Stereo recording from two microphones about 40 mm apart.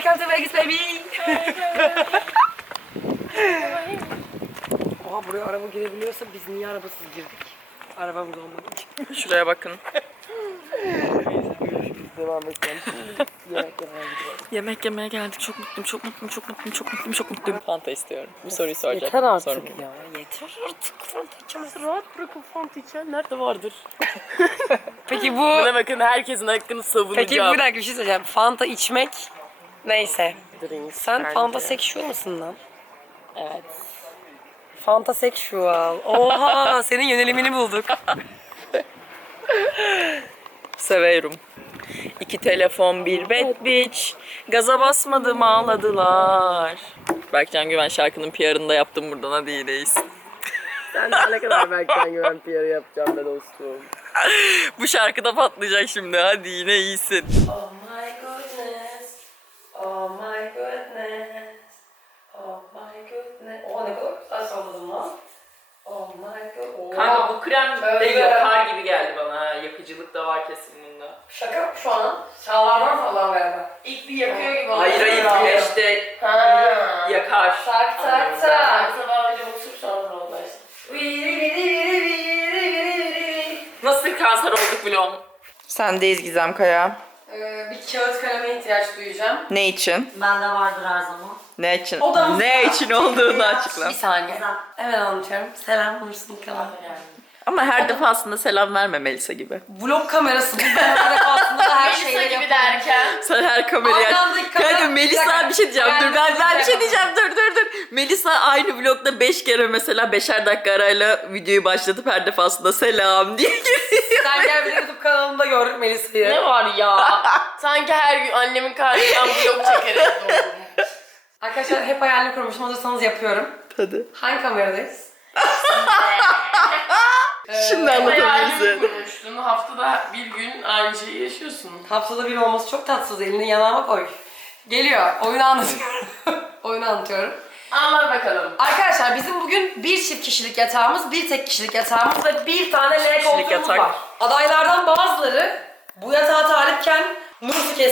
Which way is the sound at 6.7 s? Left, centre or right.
Right.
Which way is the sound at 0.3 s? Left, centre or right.
Centre.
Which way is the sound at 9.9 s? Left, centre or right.
Right.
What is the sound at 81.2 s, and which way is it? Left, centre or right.
Music, centre.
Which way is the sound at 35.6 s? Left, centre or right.
Left.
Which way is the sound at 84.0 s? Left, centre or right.
Centre.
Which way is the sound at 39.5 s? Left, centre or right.
Right.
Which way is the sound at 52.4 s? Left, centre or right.
Left.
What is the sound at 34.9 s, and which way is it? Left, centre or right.
Speech, left.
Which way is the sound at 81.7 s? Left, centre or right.
Centre.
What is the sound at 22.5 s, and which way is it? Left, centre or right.
Speech, right.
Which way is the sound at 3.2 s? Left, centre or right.
Centre.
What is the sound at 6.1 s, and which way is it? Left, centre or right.
Speech, right.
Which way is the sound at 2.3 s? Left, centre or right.
Right.